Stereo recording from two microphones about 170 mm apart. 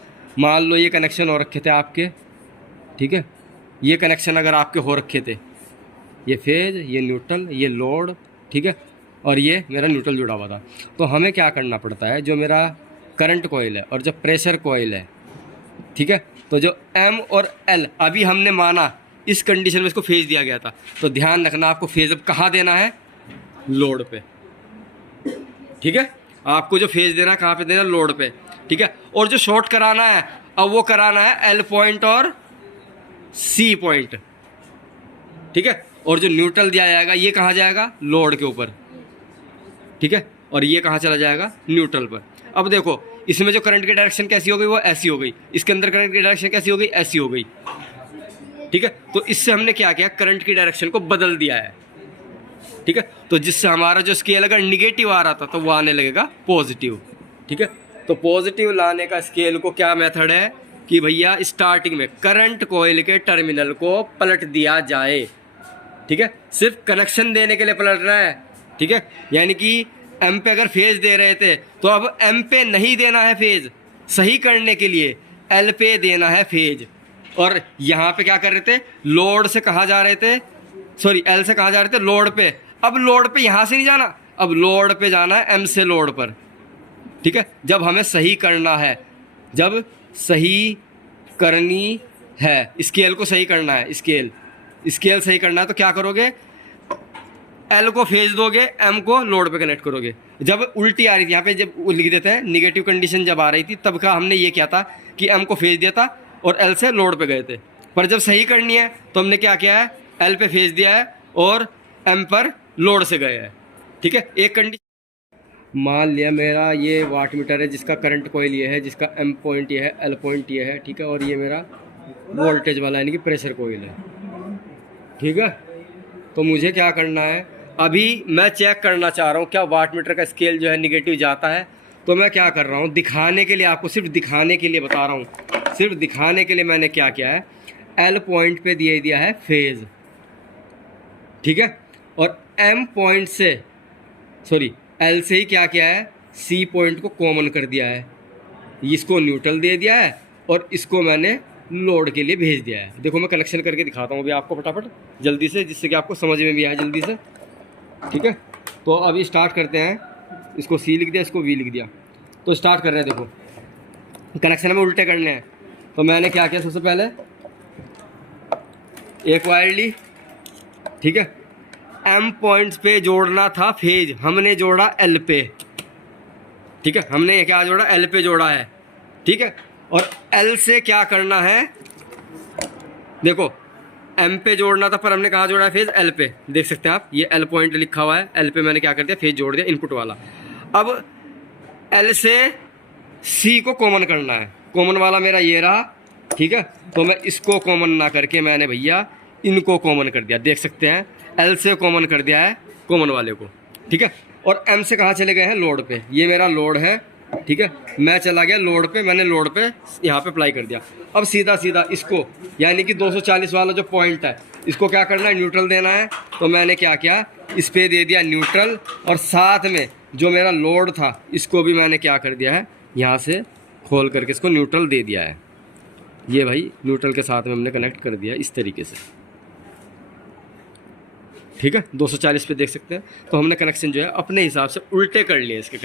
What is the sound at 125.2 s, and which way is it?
A man's voice, 50° right (ahead or behind).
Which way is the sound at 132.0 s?
55° right (ahead or behind).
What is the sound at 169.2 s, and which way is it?
Speech, 65° right (ahead or behind).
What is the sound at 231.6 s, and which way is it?
Speech, 50° right (ahead or behind).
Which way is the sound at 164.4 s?
55° right (ahead or behind).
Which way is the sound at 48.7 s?
40° right (ahead or behind).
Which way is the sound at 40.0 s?
50° right (ahead or behind).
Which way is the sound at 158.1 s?
85° right.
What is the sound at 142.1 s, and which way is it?
A man's voice, 65° right (ahead or behind).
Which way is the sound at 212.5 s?
60° right (ahead or behind).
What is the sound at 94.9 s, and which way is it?
A man's voice, 55° right (ahead or behind).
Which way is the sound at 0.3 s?
60° right (ahead or behind).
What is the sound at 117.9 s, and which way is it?
Speech, 65° right (ahead or behind).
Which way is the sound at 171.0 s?
60° right (ahead or behind).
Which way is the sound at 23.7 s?
40° right (ahead or behind).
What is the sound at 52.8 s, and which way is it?
A man's voice, 35° right (ahead or behind).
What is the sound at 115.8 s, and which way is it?
Speech, 60° right (ahead or behind).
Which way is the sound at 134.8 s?
60° right (ahead or behind).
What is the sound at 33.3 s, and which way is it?
A man's voice, 55° right (ahead or behind).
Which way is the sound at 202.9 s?
35° right (ahead or behind).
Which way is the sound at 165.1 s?
60° right (ahead or behind).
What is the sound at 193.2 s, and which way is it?
Speech, 50° right (ahead or behind).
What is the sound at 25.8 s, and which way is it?
A man's voice, 35° right (ahead or behind).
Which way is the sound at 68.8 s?
40° right (ahead or behind).